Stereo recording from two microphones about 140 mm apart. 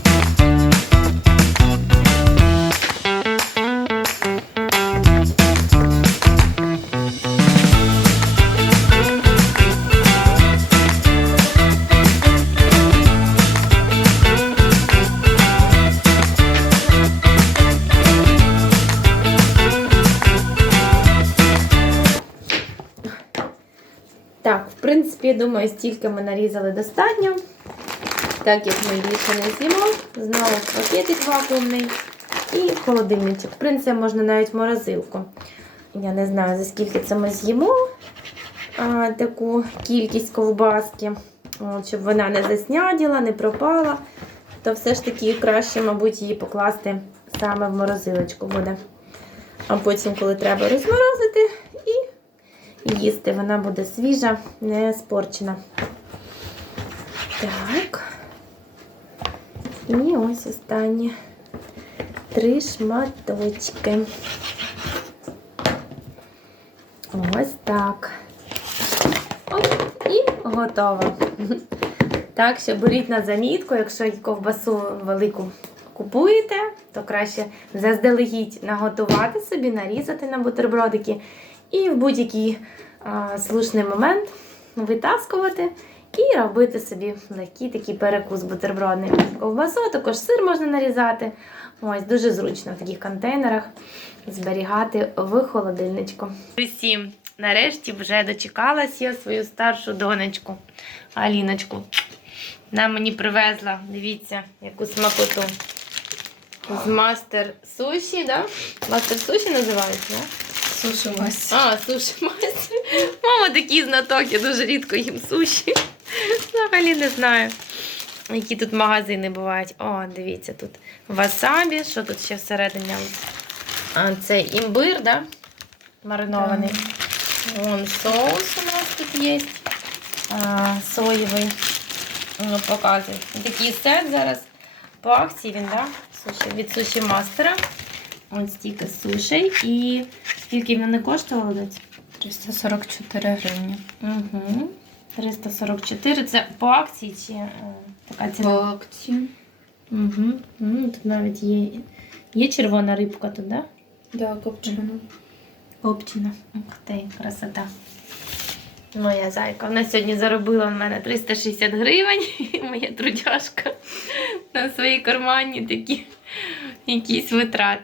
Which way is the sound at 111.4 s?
40° left (ahead or behind).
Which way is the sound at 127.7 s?
30° left (ahead or behind).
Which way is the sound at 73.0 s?
15° right (ahead or behind).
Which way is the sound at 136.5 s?
35° left (ahead or behind).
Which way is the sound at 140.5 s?
50° left (ahead or behind).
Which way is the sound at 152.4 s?
40° left (ahead or behind).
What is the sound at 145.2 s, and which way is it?
Speech, 50° left (ahead or behind).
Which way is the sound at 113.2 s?
Centre (ahead or behind).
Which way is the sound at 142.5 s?
20° left (ahead or behind).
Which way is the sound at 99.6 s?
10° right (ahead or behind).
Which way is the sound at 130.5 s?
30° left (ahead or behind).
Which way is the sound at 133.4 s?
40° left (ahead or behind).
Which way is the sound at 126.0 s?
40° left (ahead or behind).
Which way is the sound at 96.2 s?
5° right (ahead or behind).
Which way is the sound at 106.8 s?
25° left (ahead or behind).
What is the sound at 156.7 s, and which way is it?
Speech, 50° left (ahead or behind).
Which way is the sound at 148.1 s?
45° left (ahead or behind).